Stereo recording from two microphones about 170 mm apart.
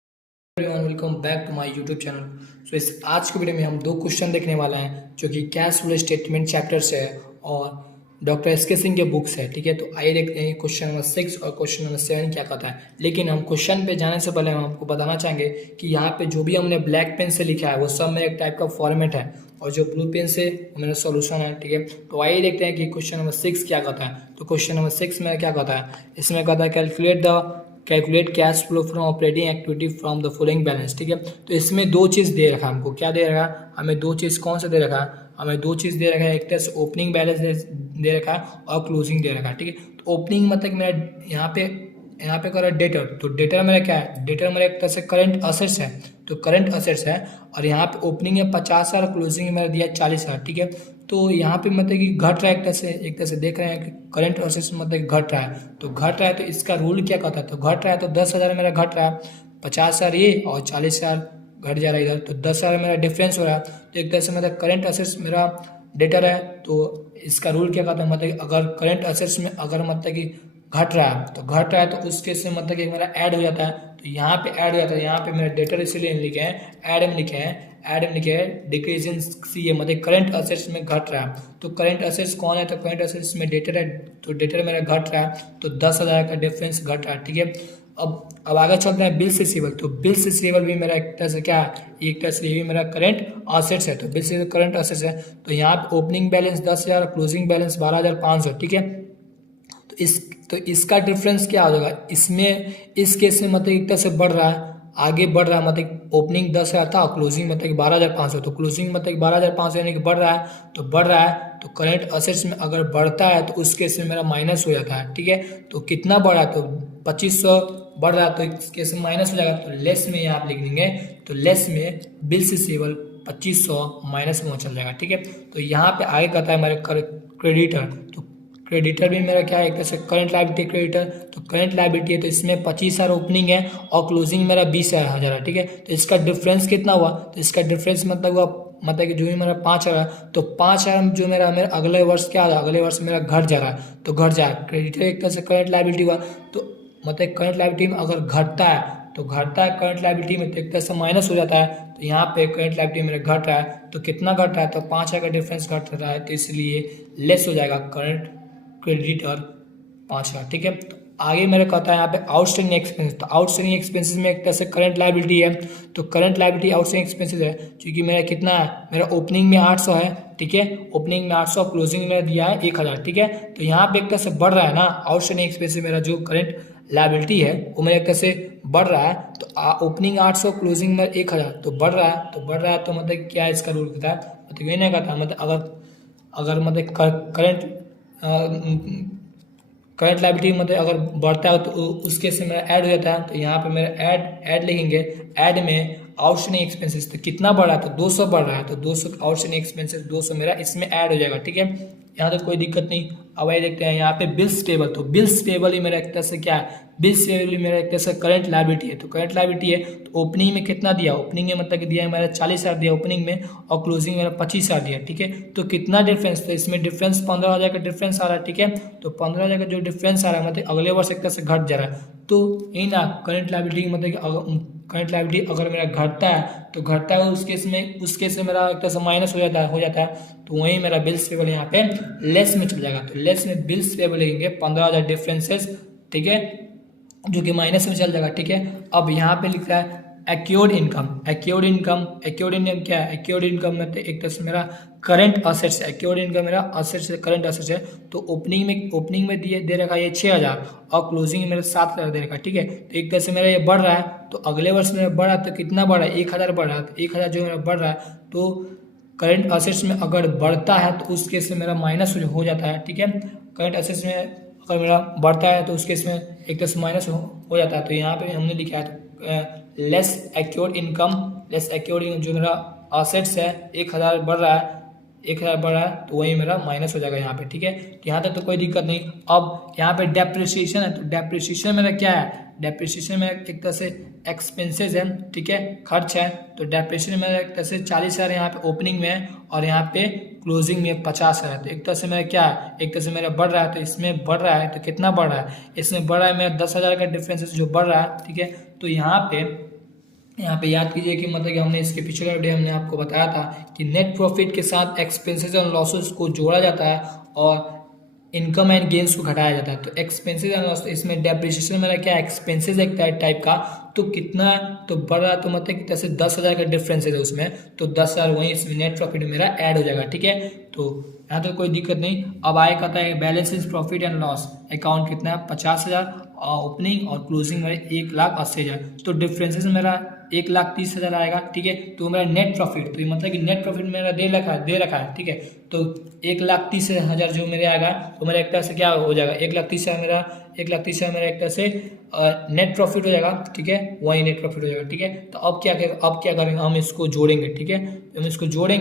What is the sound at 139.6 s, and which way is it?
Speech, 45° left (ahead or behind).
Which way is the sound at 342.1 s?
55° left (ahead or behind).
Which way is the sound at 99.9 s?
60° left (ahead or behind).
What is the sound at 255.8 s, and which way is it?
Speech, 45° left (ahead or behind).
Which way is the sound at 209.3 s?
45° left (ahead or behind).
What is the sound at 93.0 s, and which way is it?
Speech, 50° left (ahead or behind).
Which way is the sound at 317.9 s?
65° left (ahead or behind).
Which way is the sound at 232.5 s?
50° left (ahead or behind).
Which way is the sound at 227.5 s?
45° left (ahead or behind).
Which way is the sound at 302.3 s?
50° left (ahead or behind).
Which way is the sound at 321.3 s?
45° left (ahead or behind).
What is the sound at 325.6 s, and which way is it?
A man's voice, 45° left (ahead or behind).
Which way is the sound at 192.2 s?
70° left (ahead or behind).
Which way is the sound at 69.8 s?
55° left (ahead or behind).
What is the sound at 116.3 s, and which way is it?
A man's voice, 55° left (ahead or behind).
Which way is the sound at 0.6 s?
65° left (ahead or behind).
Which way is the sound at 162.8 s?
40° left (ahead or behind).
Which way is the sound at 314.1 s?
70° left (ahead or behind).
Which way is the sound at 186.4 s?
35° left (ahead or behind).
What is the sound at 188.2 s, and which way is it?
A man's voice, 60° left (ahead or behind).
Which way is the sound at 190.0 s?
55° left (ahead or behind).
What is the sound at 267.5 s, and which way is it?
A man's voice, 50° left (ahead or behind).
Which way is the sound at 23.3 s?
40° left (ahead or behind).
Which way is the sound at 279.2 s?
40° left (ahead or behind).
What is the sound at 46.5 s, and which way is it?
A man's voice, 60° left (ahead or behind).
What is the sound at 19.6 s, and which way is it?
A man's voice, 70° left (ahead or behind).